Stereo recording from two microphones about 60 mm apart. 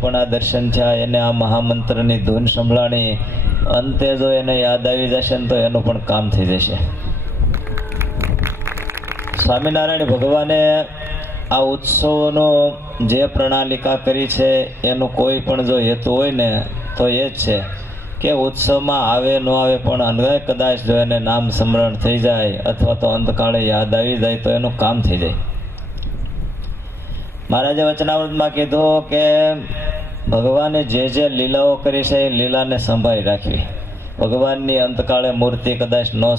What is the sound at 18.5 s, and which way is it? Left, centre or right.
Speech, right.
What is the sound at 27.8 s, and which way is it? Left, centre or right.
Speech, right.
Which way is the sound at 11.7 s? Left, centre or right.
Right.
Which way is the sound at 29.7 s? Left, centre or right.
Right.